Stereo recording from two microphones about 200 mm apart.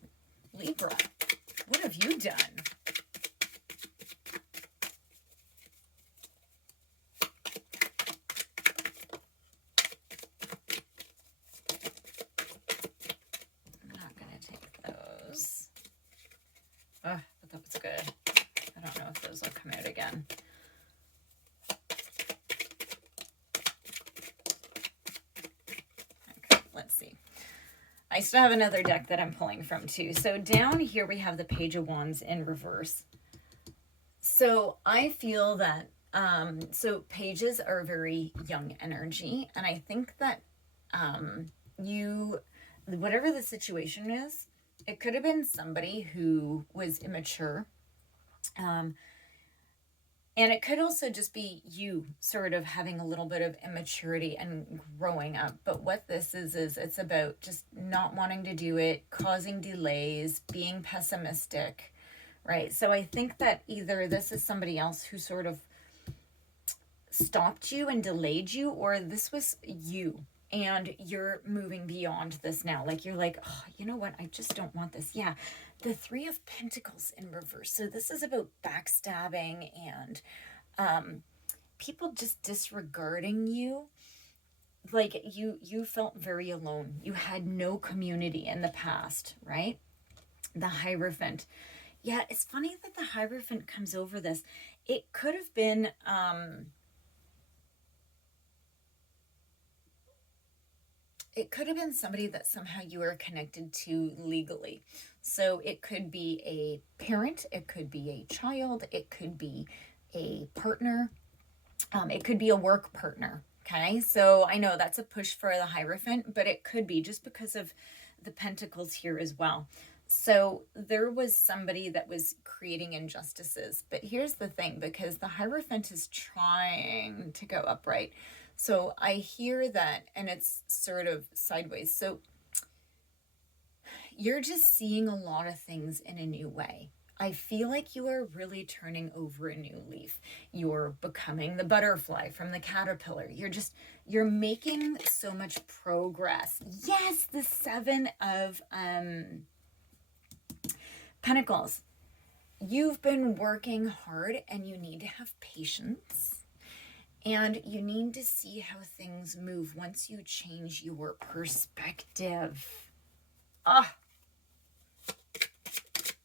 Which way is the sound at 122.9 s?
50° left (ahead or behind).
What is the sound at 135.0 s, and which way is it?
Speech, 45° left (ahead or behind).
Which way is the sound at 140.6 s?
60° left (ahead or behind).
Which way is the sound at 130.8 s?
50° left (ahead or behind).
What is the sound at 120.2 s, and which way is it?
Speech, 40° left (ahead or behind).